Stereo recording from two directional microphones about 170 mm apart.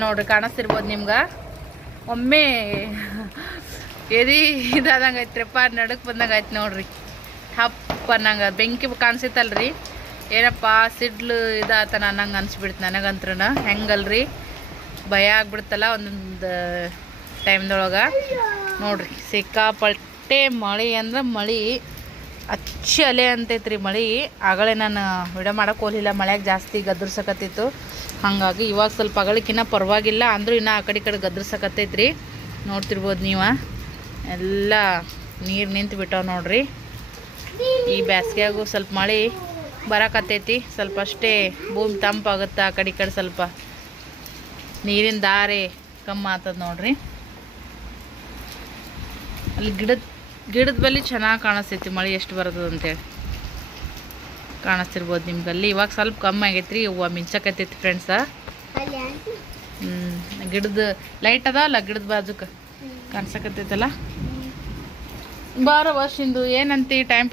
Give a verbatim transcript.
ನೋಡ್ರಿ ಕಾಣಿಸ್ತಿರ್ಬೋದು ನಿಮ್ಗೆ. ಒಮ್ಮೆ ಎದಿ ಇದಾದಂಗೆ ಐತ್ರಿಪ್ಪ, ನಡಕ್ಕೆ ಬಂದಂಗೆ ಆಯ್ತು ನೋಡ್ರಿ. ಹಪ್ಪ ಅನ್ನಂಗೆ ಬೆಂಕಿ ಕಾಣಿಸಿತ್ತಲ್ರಿ, ಏನಪ್ಪ ಸಿಡ್ಲು ಇದಾತ ನಂಗೆ ಅನ್ಸ್ಬಿಡ್ತು ನನಗಂತ್ರೂ. ಹೆಂಗಲ್ರಿ ಭಯ ಆಗ್ಬಿಡ್ತಲ್ಲ ಒಂದೊಂದು ಟೈಮ್ದೊಳಗೆ. ನೋಡ್ರಿ ಸಿಕ್ಕಾಪಟ್ಟೆ ಮಳೆ ಅಂದ್ರೆ ಮಳೆ ಅಚ್ಚಿ ಅಲೆ ಅಂತೈತ್ರಿ ಮಳೆ. ಆಗಲೇ ನಾನು ವಿಡಿಯೋ ಮಾಡೋಕೆ ಹೋಗಲಿಲ್ಲ, ಮಳೆಯಾಗ ಜಾಸ್ತಿ ಗದ್ರಸಕತ್ತಿತ್ತು. ಹಾಗಾಗಿ ಇವಾಗ ಸ್ವಲ್ಪ ಅಗಳಿಕಿನ್ನ ಪರವಾಗಿಲ್ಲ, ಅಂದರೂ ಇನ್ನೂ ಆ ಕಡೆ ಈ ಕಡೆ ಗದ್ರಸಕತ್ತೈತ್ರಿ. ನೋಡ್ತಿರ್ಬೋದು ನೀವು, ಎಲ್ಲ ನೀರು ನಿಂತು ಬಿಟ್ಟಾವ ನೋಡ್ರಿ. ಈ ಬೇಸಿಗೆಯಾಗೂ ಸ್ವಲ್ಪ ಮಳೆ ಬರಕತ್ತೈತಿ, ಸ್ವಲ್ಪ ಅಷ್ಟೇ ಭೂಮಿ ತಂಪಾಗುತ್ತೆ. ಆ ಕಡೆ ಈ ಕಡೆ ಸ್ವಲ್ಪ ನೀರಿನ ದಾರೆ ಕಮ್ಮಿ ಆಗ್ತದೆ ನೋಡ್ರಿ. ಅಲ್ಲಿ ಗಿಡದ ಗಿಡದ ಬಲ್ಲಿ ಚೆನ್ನಾಗಿ ಕಾಣಿಸ್ತೈತಿ ಮಳೆ ಎಷ್ಟು ಬರ್ತದೆ ಅಂತೇಳಿ ಕಾಣಿಸ್ತಿರ್ಬೋದು ನಿಮ್ಗಲ್ಲಿ. ಇವಾಗ ಸ್ವಲ್ಪ ಕಮ್ಮಿ ಆಗೈತೆ ರೀ, ಹೂವು ಮಿಂಚಕತ್ತೈತಿ ಫ್ರೆಂಡ್ಸ. ಹ್ಞೂ ಗಿಡದ ಲೈಟ್ ಅದ ಅಲ್ಲ ಗಿಡದ ಬಾಜುಕ ಕಾಣಿಸಕತ್ತೈತಲ್ಲ. ಬಾರ ವರ್ಷಿಂದು ಏನಂತ ಟೈಮ್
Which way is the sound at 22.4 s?
5° left (ahead or behind).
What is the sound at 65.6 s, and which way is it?
A woman's voice, 15° left (ahead or behind).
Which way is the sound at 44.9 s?
Centre (ahead or behind).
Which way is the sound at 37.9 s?
10° left (ahead or behind).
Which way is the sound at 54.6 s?
5° right (ahead or behind).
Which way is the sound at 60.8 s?
Centre (ahead or behind).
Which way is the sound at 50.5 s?
5° right (ahead or behind).